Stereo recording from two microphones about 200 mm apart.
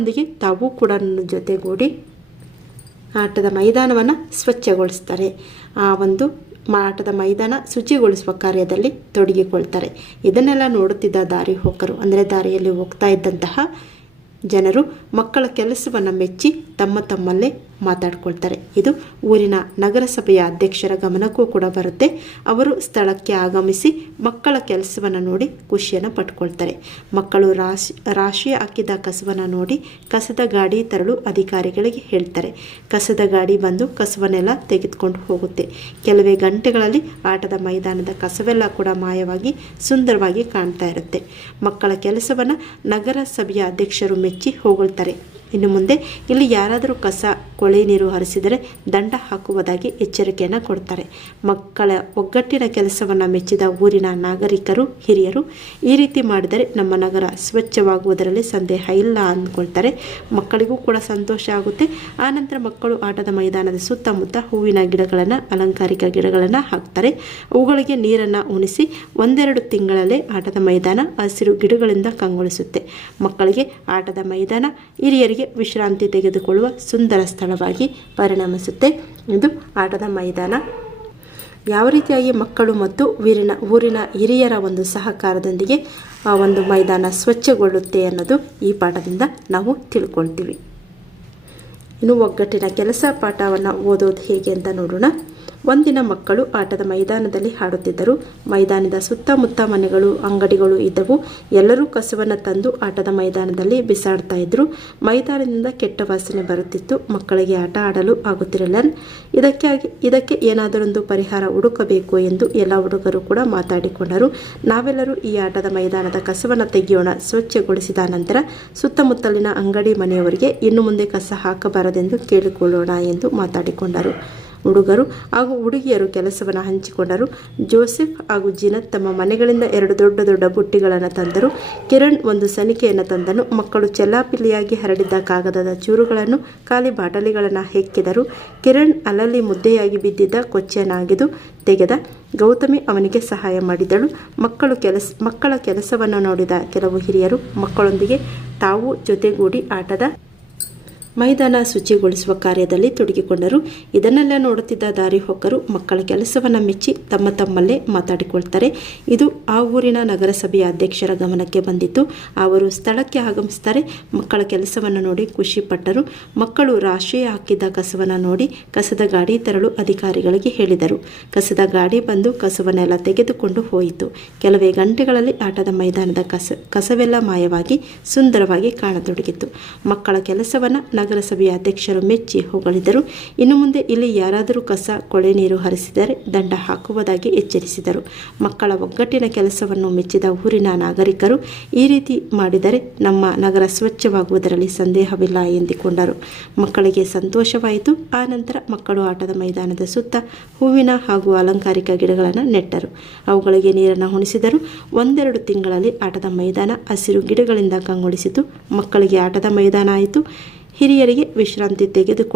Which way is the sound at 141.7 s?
15° right (ahead or behind).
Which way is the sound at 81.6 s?
20° right (ahead or behind).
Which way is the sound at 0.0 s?
25° right (ahead or behind).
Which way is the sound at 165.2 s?
35° right (ahead or behind).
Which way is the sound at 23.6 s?
35° right (ahead or behind).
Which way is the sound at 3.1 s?
25° right (ahead or behind).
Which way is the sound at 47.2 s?
35° right (ahead or behind).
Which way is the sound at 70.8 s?
35° right (ahead or behind).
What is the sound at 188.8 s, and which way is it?
A woman's voice, 30° right (ahead or behind).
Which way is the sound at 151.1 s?
20° right (ahead or behind).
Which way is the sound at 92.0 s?
20° right (ahead or behind).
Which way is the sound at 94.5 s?
15° right (ahead or behind).